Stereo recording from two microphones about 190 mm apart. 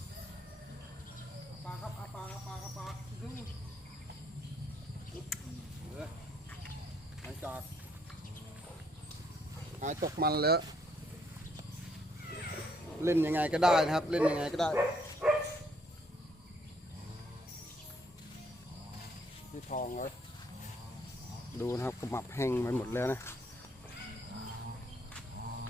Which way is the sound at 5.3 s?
Centre (ahead or behind).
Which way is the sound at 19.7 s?
45° left (ahead or behind).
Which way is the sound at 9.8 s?
40° right (ahead or behind).